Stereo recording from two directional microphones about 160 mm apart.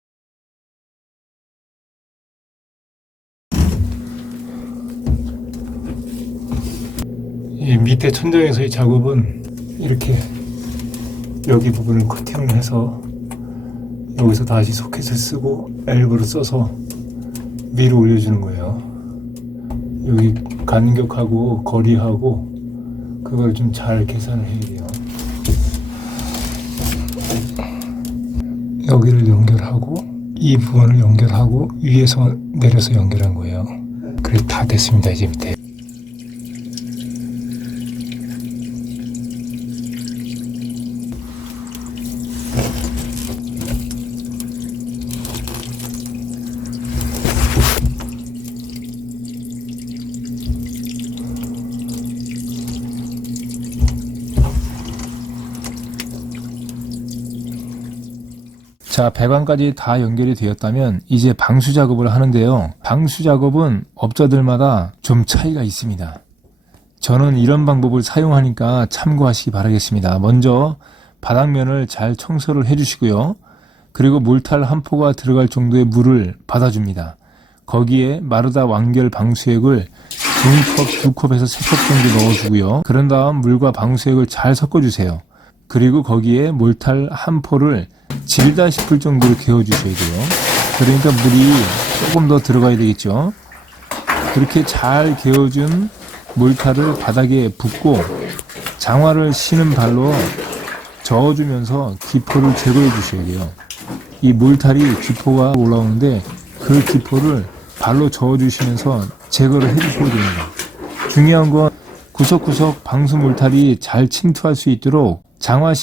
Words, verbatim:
이 밑에 천장에서의 작업은 이렇게 여기 부분을 커팅을 해서 여기서 다시 소켓을 쓰고 엘보를 써서 위로 올려주는 거예요. 여기 간격하고 거리하고 그걸 좀 잘 계산을 해야 돼요. 여기를 연결하고 이 부분을 연결하고 위에서 내려서 연결한 거예요. 그래 다 됐습니다. 이제 밑에 자, 배관까지 다 연결이 되었다면 이제 방수 작업을 하는데요. 방수 작업은 업자들마다 좀 차이가 있습니다. 저는 이런 방법을 사용하니까 참고하시기 바라겠습니다. 먼저 바닥면을 잘 청소를 해주시고요. 그리고 물탈 한 포가 들어갈 정도의 물을 받아줍니다. 거기에 마르다 완결 방수액을 두 컵, 두 컵에서 세 컵 정도 넣어주고요. 그런 다음 물과 방수액을 잘 섞어주세요. 그리고 거기에 몰탈 한 포를 질다 싶을 정도로 개어주셔야 돼요. 그러니까 물이 조금 더 들어가야 되겠죠. 그렇게 잘 개어준 몰탈을 바닥에 붓고 장화를 신은 발로 저어주면서 기포를 제거해 주셔야 돼요. 이 몰탈이 기포가 올라오는데 그 기포를 발로 저어주시면서 제거를 해주셔야 됩니다. 중요한 건 구석구석 방수 몰탈이 잘 침투할 수 있도록 장화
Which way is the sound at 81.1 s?
25° right (ahead or behind).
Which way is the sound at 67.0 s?
25° right (ahead or behind).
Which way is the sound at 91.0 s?
25° right (ahead or behind).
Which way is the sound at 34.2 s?
Centre (ahead or behind).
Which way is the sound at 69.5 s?
30° right (ahead or behind).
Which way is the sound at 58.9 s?
35° right (ahead or behind).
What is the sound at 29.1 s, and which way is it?
Speech, centre (ahead or behind).